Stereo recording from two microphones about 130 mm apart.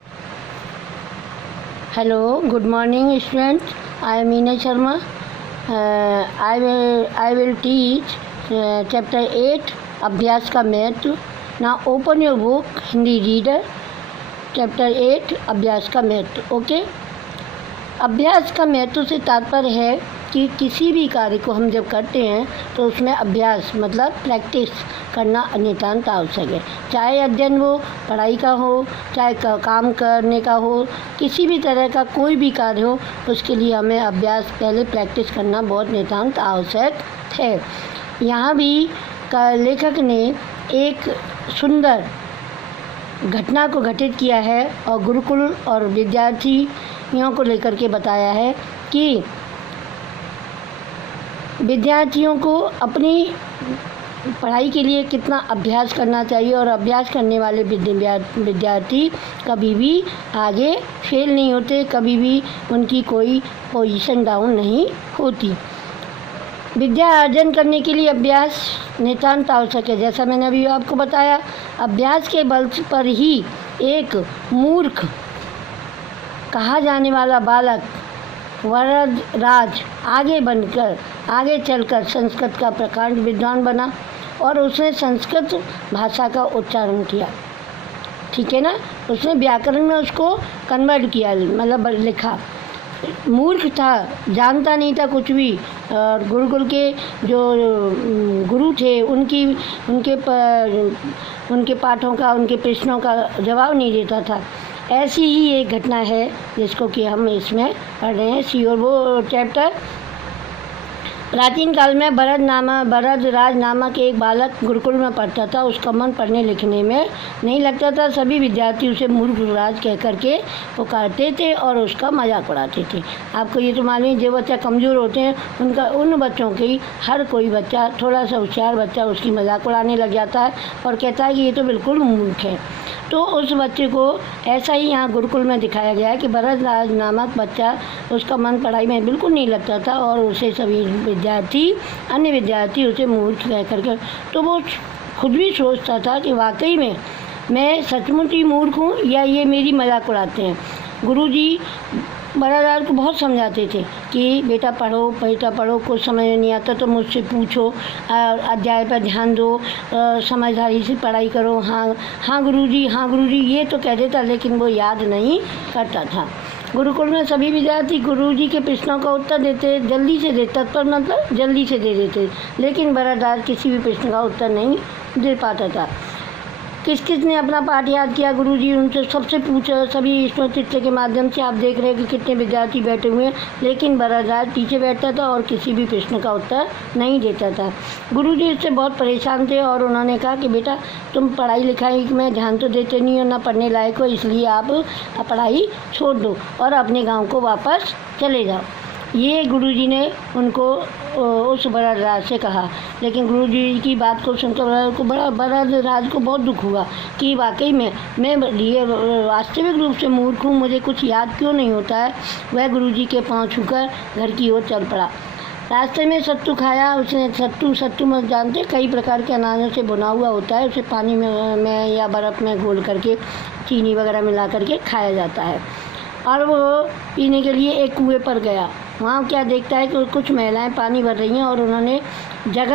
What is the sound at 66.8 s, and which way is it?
A woman's voice, 40° right (ahead or behind).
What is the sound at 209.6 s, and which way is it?
Speech, 45° right (ahead or behind).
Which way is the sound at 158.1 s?
55° right (ahead or behind).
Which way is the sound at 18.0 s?
40° right (ahead or behind).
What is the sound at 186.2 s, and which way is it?
A woman's voice, 30° right (ahead or behind).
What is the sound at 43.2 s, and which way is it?
A woman's voice, 45° right (ahead or behind).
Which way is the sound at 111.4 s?
45° right (ahead or behind).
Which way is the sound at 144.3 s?
45° right (ahead or behind).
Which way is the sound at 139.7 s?
45° right (ahead or behind).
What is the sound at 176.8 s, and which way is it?
A woman's voice, 25° right (ahead or behind).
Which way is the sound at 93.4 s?
55° right (ahead or behind).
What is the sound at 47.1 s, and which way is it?
A woman's voice, 45° right (ahead or behind).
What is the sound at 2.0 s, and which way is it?
A woman's voice, 25° right (ahead or behind).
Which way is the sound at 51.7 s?
40° right (ahead or behind).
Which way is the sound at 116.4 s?
45° right (ahead or behind).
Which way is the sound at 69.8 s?
45° right (ahead or behind).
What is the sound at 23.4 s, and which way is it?
A woman's voice, 45° right (ahead or behind).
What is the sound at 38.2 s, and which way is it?
A woman's voice, 40° right (ahead or behind).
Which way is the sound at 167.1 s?
35° right (ahead or behind).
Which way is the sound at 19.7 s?
40° right (ahead or behind).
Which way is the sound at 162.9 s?
50° right (ahead or behind).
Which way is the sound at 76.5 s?
35° right (ahead or behind).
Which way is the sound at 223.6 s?
40° right (ahead or behind).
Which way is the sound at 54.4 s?
45° right (ahead or behind).